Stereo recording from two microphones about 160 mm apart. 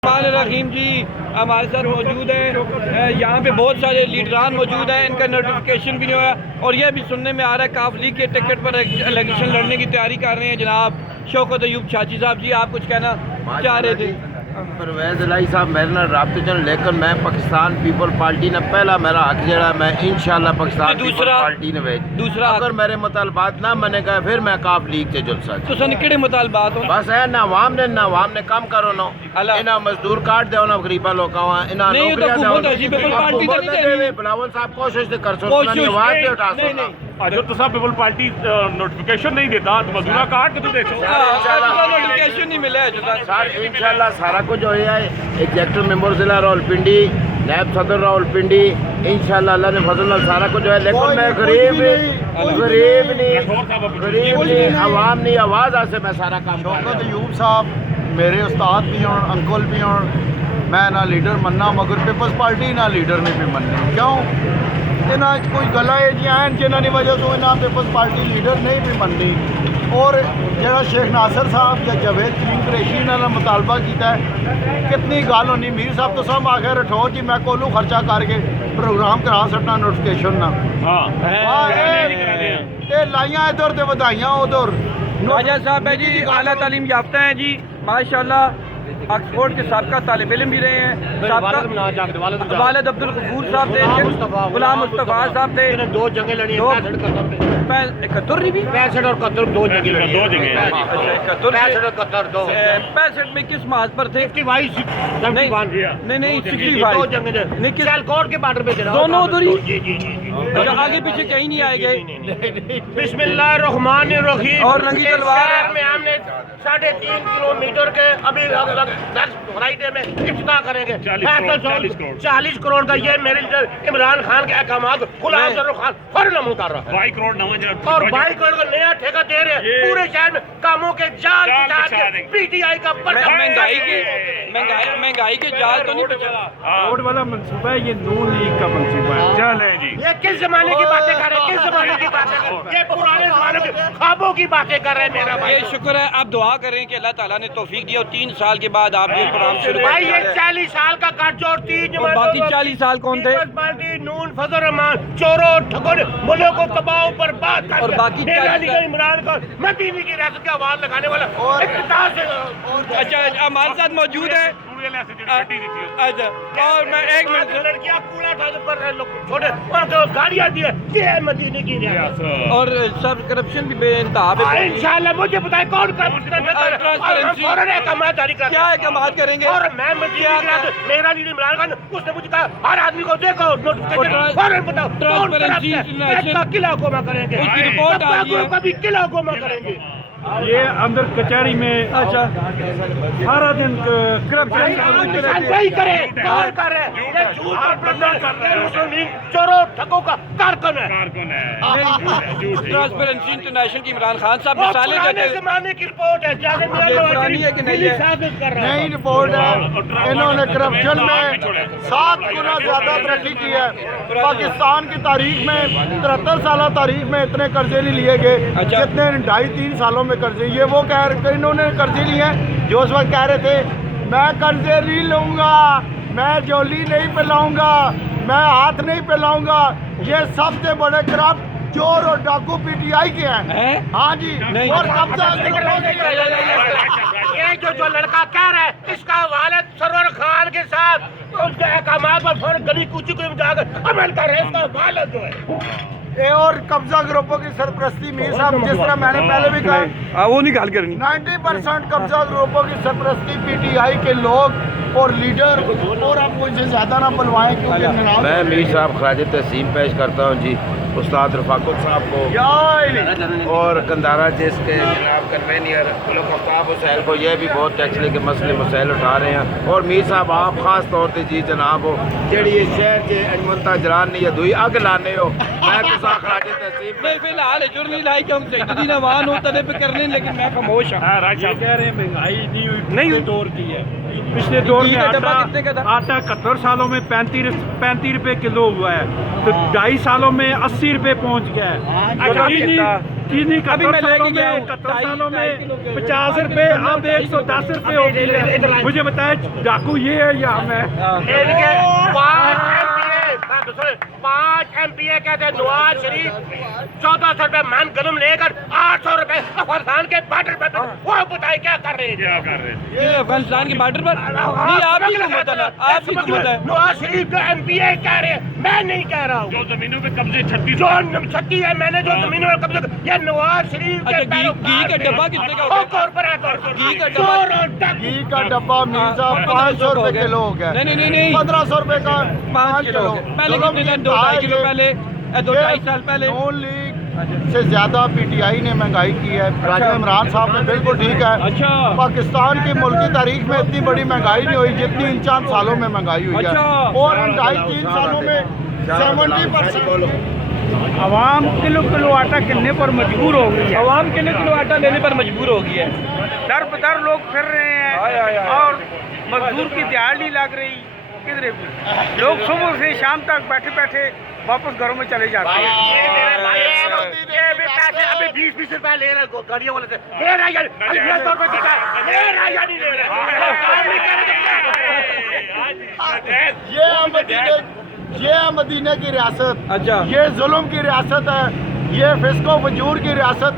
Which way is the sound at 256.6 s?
20° left (ahead or behind).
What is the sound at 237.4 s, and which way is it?
A man's voice, centre (ahead or behind).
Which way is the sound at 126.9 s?
70° left (ahead or behind).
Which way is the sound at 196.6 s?
15° right (ahead or behind).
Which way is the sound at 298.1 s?
40° right (ahead or behind).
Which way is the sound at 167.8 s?
55° right (ahead or behind).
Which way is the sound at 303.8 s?
10° left (ahead or behind).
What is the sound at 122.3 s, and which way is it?
A man's voice, centre (ahead or behind).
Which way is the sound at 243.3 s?
Centre (ahead or behind).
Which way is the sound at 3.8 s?
35° left (ahead or behind).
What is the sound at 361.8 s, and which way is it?
A man's voice, 30° left (ahead or behind).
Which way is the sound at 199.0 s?
10° left (ahead or behind).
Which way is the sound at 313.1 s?
30° left (ahead or behind).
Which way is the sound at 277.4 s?
35° left (ahead or behind).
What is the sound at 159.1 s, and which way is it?
A man's voice, 30° right (ahead or behind).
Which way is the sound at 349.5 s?
65° left (ahead or behind).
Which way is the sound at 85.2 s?
30° right (ahead or behind).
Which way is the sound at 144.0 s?
5° left (ahead or behind).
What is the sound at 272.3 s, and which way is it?
Speech, 55° right (ahead or behind).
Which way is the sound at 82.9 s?
Centre (ahead or behind).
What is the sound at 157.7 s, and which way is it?
A man's voice, 20° left (ahead or behind).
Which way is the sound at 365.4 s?
30° left (ahead or behind).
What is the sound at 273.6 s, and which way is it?
Speech, 5° left (ahead or behind).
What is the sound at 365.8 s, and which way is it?
Music, 65° left (ahead or behind).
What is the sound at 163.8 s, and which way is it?
A man's voice, 70° left (ahead or behind).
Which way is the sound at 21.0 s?
35° left (ahead or behind).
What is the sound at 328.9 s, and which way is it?
Speech, 30° left (ahead or behind).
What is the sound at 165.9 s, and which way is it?
A man's voice, 55° left (ahead or behind).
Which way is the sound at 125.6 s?
5° left (ahead or behind).